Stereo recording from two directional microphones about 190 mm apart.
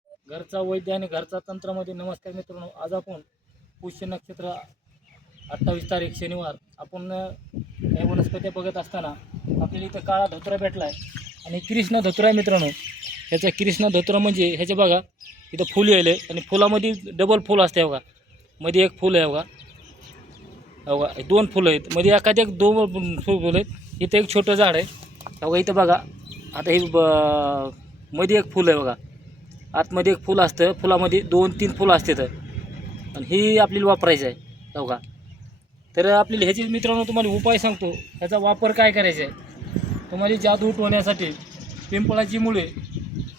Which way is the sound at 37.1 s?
40° right (ahead or behind).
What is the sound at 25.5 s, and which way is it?
A man's voice, 15° right (ahead or behind).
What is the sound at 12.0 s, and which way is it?
Speech, 60° right (ahead or behind).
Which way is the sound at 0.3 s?
5° right (ahead or behind).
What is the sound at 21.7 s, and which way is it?
A man's voice, 35° right (ahead or behind).